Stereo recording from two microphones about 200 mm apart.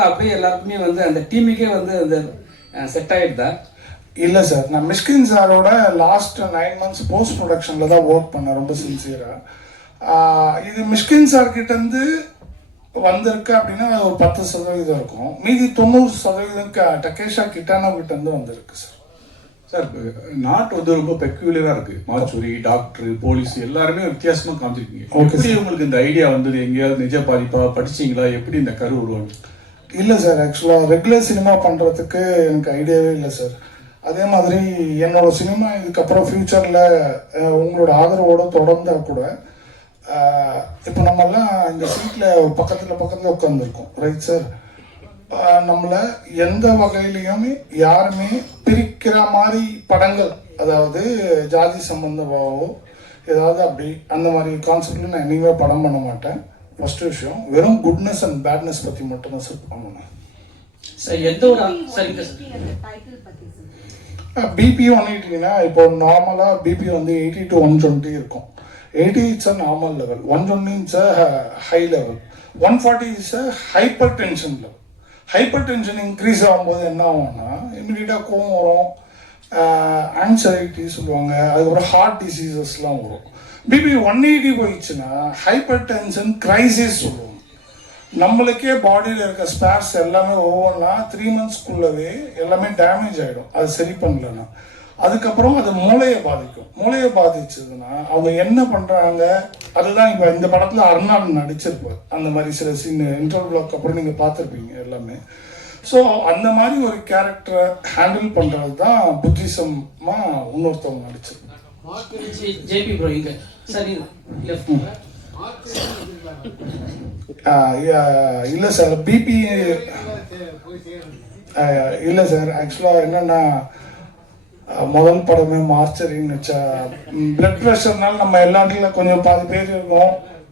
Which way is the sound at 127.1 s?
55° right (ahead or behind).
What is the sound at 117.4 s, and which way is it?
A man's voice, 55° right (ahead or behind).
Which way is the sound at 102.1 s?
55° right (ahead or behind).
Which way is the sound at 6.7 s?
55° right (ahead or behind).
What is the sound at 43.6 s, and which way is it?
Speech, 55° right (ahead or behind).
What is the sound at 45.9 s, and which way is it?
Speech, 55° right (ahead or behind).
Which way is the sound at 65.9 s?
55° right (ahead or behind).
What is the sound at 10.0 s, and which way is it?
Speech, 50° right (ahead or behind).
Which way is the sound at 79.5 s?
55° right (ahead or behind).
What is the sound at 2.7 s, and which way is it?
Speech, 55° right (ahead or behind).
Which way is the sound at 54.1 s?
55° right (ahead or behind).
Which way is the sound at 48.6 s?
55° right (ahead or behind).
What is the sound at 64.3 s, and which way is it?
Speech, 55° right (ahead or behind).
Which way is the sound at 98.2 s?
55° right (ahead or behind).